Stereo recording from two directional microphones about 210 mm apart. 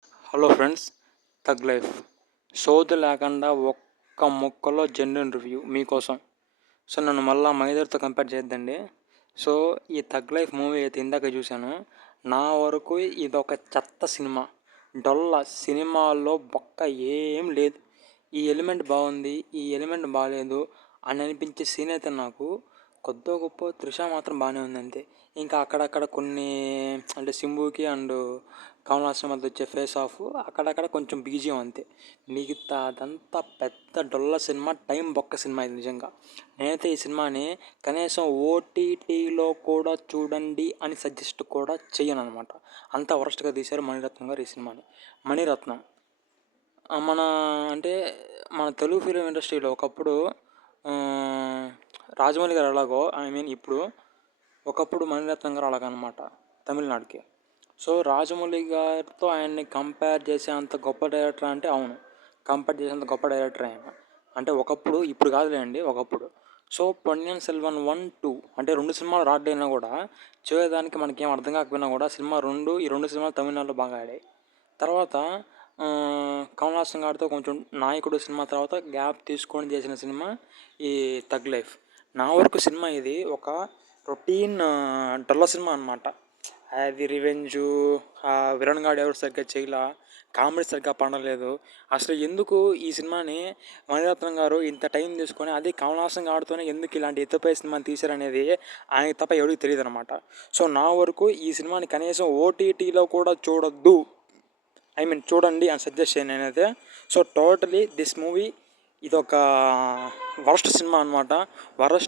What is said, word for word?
Hello friends, tug life సోది లేకుండా ఒక్క ముక్కలో జెన్యున్ రివ్యూ మీకోసం. సో నన్ను మళ్ళీ మైదర్తో కంపేర్ చేద్దండి. సో ఈ థగ్ లైఫ్ మూవీ అయితే ఇందాక చూశాను. నా వరకు ఇది ఒక చెత్త సినిమా, డొల్ల సినిమాల్లో బొక్క ఏం లేదు. ఈ ఎలిమెంట్ బాగుంది, ఈ ఎలిమెంట్ బాగాలేదు అని అనిపించే సీన్ అయితే నాకు కొద్దో గొప్ప త్రిష మాత్రం బాగానే ఉంది అంతే. ఇంకా అక్కడక్కడ కొన్ని అంటే సింబుకి అండ్ కమల్ హాసన్ మధ్య వచ్చే ఫేస్ ఆఫ్ అక్కడక్కడ కొంచెం బీజియం అంతే. మిగతా అదంతా పెద్ద డొల్ల సినిమా, టైం బొక్క సినిమా ఇది నిజంగా. నేనైతే ఈ సినిమాని కనీసం ఓటీటీలో కూడా చూడండి అని సజెస్ట్ కూడా చేయను అనమాట. అంత వరస్ట్గా తీశారు మణిరత్నం గారు ఈ సినిమాని. మణిరత్నం మన అంటే మన తెలుగు ఫిలిం ఇండస్ట్రీలో ఒకప్పుడు రాజమౌళి గారు ఎలాగో, ఐ మీన్ ఇప్పుడు ఒకప్పుడు మణిరత్నం గారు అలాగనమాట తమిళనాడుకి. సో రాజమౌళి గారితో ఆయన్ని కంపేర్ చేసే అంత గొప్ప డైరెక్టర్ అంటే అవును, కంపేర్ చేసేంత గొప్ప డైరెక్టర్ ఆయన. అంటే ఒకప్పుడు, ఇప్పుడు కాదులేండి, ఒకప్పుడు. So Ponniyin Selvan one two అంటే రెండు సినిమాలు రాడ్డైనా కూడా చూడడానికి మనకేం అర్థం కాకపోయినా కూడా సినిమా రెండు ఈ రెండు సినిమాలు తమిళనాడులో బాగా ఆడాయి. తర్వాత కమల్ హాసన్ గారితో కొంచెం నాయకుడు సినిమా తర్వాత గ్యాప్ తీసుకొని చేసిన సినిమా ఈ థగ్ లైఫ్. నా వరకు సినిమా ఇది ఒక రొటీన్ డొల్ల సినిమా అనమాట. అది రివెంజు, విరణ్ గాడు ఎవరు సరిగ్గా చేయలా, కామెడీ సరిగ్గా పండలేదు. అసలు ఎందుకు ఈ సినిమాని మణిరత్నం గారు ఇంత టైం తీసుకొని అదే కమల్ హాసన్ గారితోనే ఎందుకు ఇలాంటి ఎత్తుపై సినిమాని తీశారనేది ఆయన తప్ప ఎవరికి తెలియదు అనమాట. సో నా వరకు ఈ సినిమాని కనీసం ఓటీటీలో కూడా చూడొద్దు, ఐ మీన్ చూడండి అని సజెస్ట్ చేయను నేనైతే. సో టోటలీ దిస్ మూవీ ఇది ఒక వరస్ట్ సినిమా అనమాట. వరస్ట్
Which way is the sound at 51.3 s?
45° right (ahead or behind).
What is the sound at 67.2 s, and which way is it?
A man's voice, 30° right (ahead or behind).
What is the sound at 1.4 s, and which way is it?
Speech, 40° right (ahead or behind).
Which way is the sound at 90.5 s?
60° right (ahead or behind).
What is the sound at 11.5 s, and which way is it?
Speech, 50° right (ahead or behind).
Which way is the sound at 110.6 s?
65° right (ahead or behind).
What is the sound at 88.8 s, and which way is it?
Speech, 65° right (ahead or behind).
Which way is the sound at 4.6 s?
40° right (ahead or behind).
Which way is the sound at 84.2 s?
40° right (ahead or behind).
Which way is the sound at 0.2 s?
40° right (ahead or behind).